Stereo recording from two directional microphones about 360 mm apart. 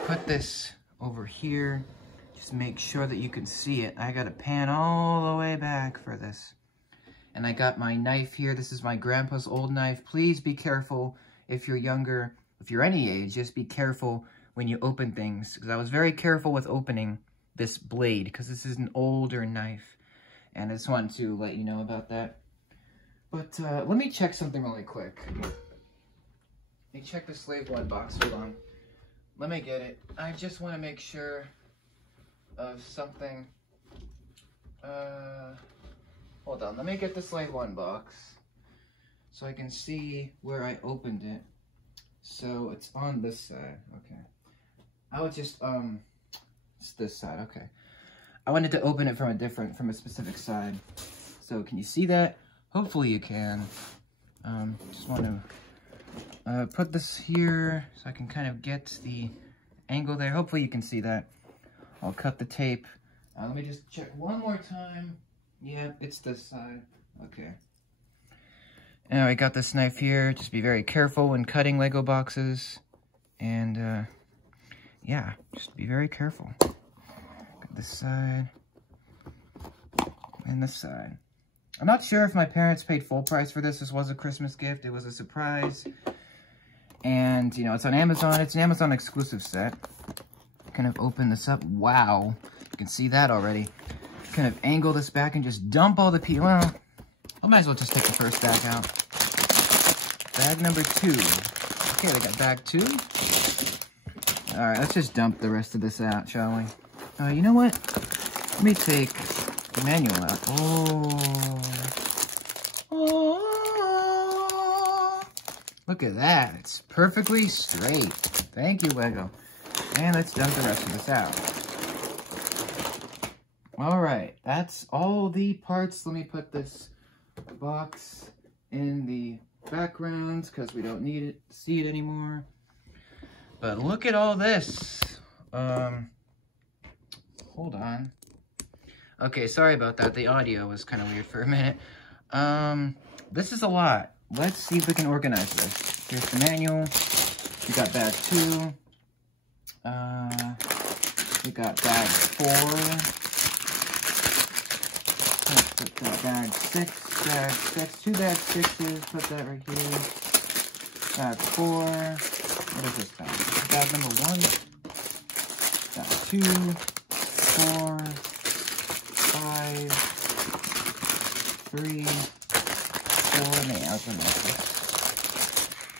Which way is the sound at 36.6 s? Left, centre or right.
Centre.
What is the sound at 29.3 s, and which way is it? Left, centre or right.
Speech, centre.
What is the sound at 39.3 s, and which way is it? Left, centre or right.
Speech, centre.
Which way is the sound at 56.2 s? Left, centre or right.
Centre.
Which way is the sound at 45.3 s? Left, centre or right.
Centre.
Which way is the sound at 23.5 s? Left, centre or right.
Centre.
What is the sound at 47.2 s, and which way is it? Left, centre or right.
Speech, centre.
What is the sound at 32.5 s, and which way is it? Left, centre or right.
Speech, centre.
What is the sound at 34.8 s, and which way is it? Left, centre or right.
Speech, centre.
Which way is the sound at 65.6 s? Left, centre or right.
Centre.